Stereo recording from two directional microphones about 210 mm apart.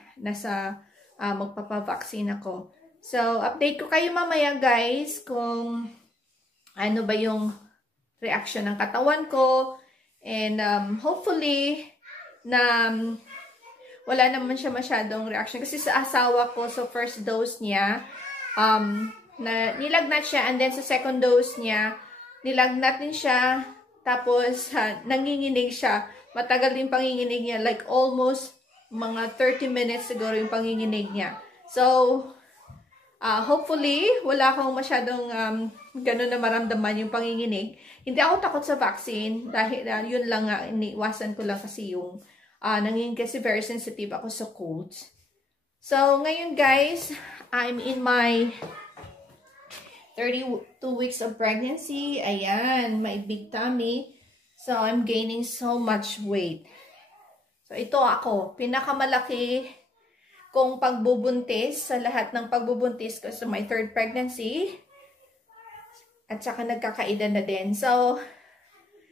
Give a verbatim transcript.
nasa uh, magpapavaccine ako. So, update ko kayo mamaya guys kung ano ba yung reaction ng katawan ko. And um, hopefully, na um, wala naman siya masyadong reaction. Kasi sa asawa ko, so first dose niya, um, na nilagnat siya. And then sa second dose niya, nilagnat din siya. Tapos, uh, nanginginig siya. Matagal din panginginig niya. Like almost mga thirty minutes siguro yung panginginig niya. So, uh, hopefully, wala akong masyadong um, ganun na maramdaman yung panginginig. Hindi ako takot sa vaccine. Dahil uh, yun lang nga, iniwasan ko lang kasi yung Uh, nanging kasi very sensitive ako sa colds. So, ngayon guys, I'm in my thirty-two weeks of pregnancy. Ayan, my big tummy. So, I'm gaining so much weight. So, ito ako. Pinakamalaki kong pagbubuntis sa lahat ng pagbubuntis ko sa my third pregnancy. At saka nagkakaedad na din. So,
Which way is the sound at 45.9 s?
5° left (ahead or behind).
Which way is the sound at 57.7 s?
5° left (ahead or behind).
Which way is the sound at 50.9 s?
25° right (ahead or behind).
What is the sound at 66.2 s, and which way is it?
A woman's voice, centre (ahead or behind).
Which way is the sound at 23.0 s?
5° left (ahead or behind).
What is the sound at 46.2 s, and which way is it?
A woman's voice, centre (ahead or behind).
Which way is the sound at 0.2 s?
Centre (ahead or behind).